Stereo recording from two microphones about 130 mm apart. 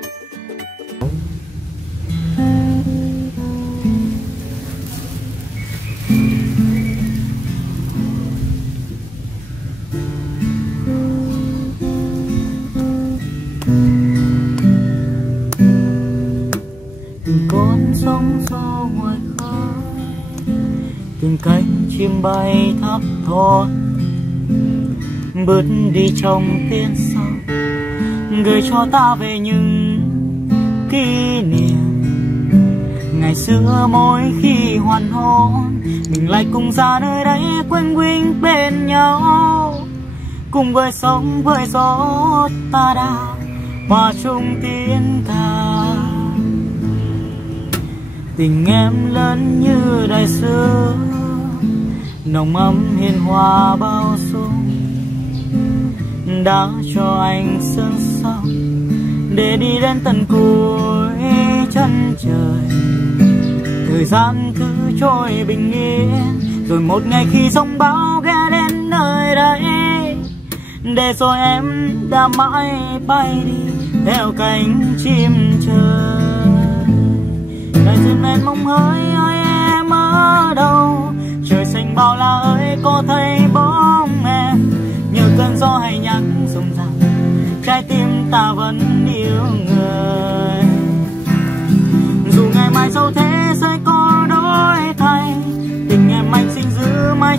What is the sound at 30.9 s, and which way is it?
Music, 15° right (ahead or behind).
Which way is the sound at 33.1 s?
15° right (ahead or behind).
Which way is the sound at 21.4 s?
15° right (ahead or behind).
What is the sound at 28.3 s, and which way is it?
Music, 15° right (ahead or behind).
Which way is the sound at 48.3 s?
15° right (ahead or behind).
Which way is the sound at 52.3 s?
15° right (ahead or behind).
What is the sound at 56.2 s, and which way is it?
Music, 15° right (ahead or behind).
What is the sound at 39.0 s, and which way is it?
Music, 15° right (ahead or behind).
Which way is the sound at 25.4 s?
15° right (ahead or behind).